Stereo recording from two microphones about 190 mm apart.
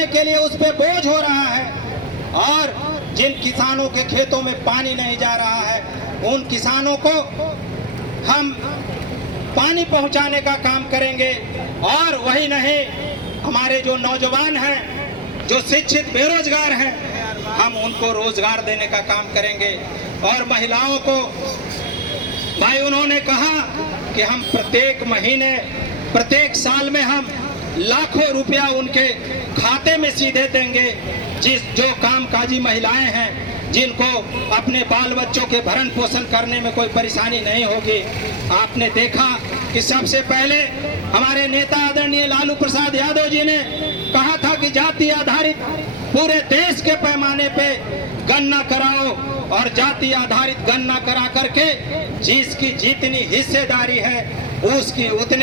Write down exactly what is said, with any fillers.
के लिए उस पे बोझ हो रहा है, और जिन किसानों के खेतों में पानी नहीं जा रहा है उन किसानों को हम पानी पहुंचाने का काम करेंगे। और वही नहीं, हमारे जो नौजवान हैं, जो शिक्षित बेरोजगार हैं, हम उनको रोजगार देने का काम करेंगे। और महिलाओं को भाई उन्होंने कहा कि हम प्रत्येक महीने प्रत्येक साल में हम लाखों रुपया उनके खाते में सीधे देंगे। जिस जो कामकाजी महिलाएं हैं, जिनको अपने बाल बच्चों के भरण पोषण करने में कोई परेशानी नहीं होगी। आपने देखा कि सबसे पहले हमारे नेता आदरणीय लालू प्रसाद यादव जी ने कहा था कि जाति आधारित पूरे देश के पैमाने पे गणना कराओ, और जाति आधारित गणना करा करके जिसकी जितनी हिस्सेदारी है उसकी उतनी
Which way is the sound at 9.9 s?
45° right (ahead or behind).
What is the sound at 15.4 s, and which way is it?
A man's voice, 25° right (ahead or behind).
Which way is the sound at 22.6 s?
25° right (ahead or behind).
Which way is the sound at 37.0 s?
25° right (ahead or behind).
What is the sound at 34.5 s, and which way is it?
Speech, 25° right (ahead or behind).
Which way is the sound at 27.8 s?
25° right (ahead or behind).